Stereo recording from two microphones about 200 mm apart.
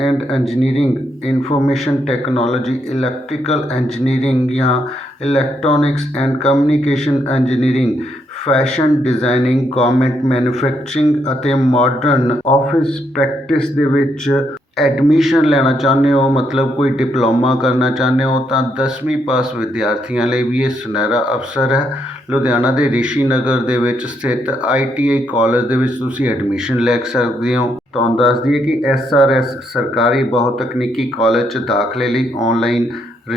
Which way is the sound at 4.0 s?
35° left (ahead or behind).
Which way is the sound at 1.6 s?
Centre (ahead or behind).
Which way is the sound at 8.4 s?
5° left (ahead or behind).